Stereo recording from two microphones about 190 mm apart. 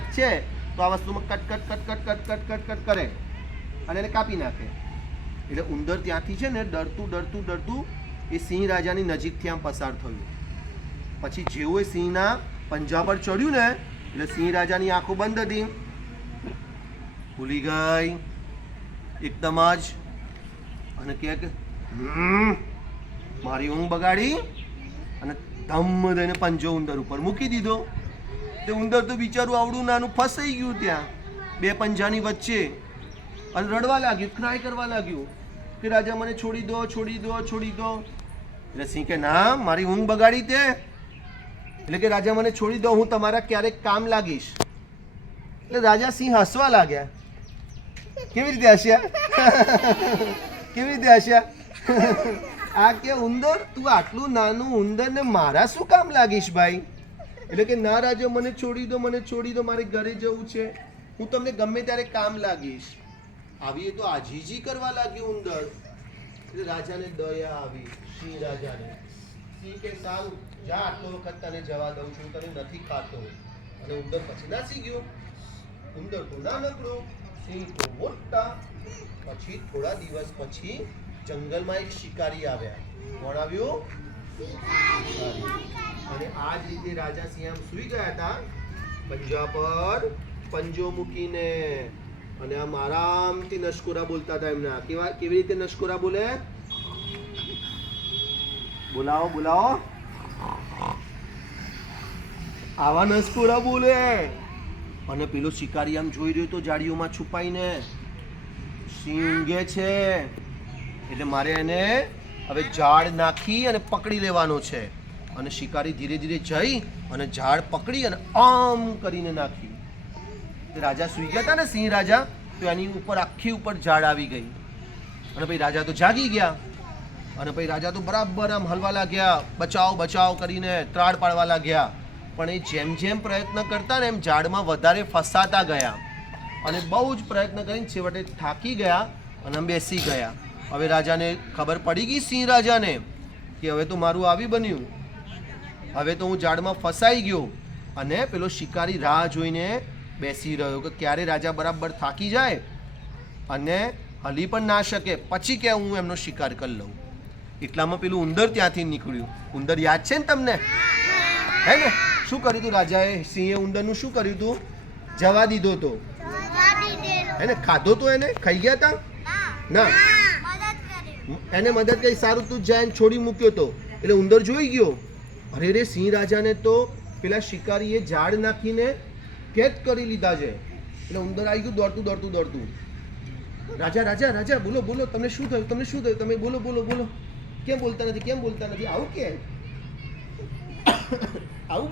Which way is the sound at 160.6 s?
60° right (ahead or behind).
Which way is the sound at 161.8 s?
60° right (ahead or behind).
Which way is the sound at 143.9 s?
Centre (ahead or behind).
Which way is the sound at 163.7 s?
90° left.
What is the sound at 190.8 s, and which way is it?
Cough, 45° left (ahead or behind).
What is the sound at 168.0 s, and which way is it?
Speech, 90° left.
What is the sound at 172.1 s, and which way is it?
A man's voice, 90° left.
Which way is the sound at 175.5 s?
50° left (ahead or behind).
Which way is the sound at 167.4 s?
90° left.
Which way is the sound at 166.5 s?
55° right (ahead or behind).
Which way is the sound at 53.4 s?
30° left (ahead or behind).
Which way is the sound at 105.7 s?
25° left (ahead or behind).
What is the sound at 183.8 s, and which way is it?
Speech, 55° left (ahead or behind).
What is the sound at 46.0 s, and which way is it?
Speech, 40° left (ahead or behind).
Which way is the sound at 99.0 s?
15° left (ahead or behind).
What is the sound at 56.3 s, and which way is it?
A woman's voice, 70° left (ahead or behind).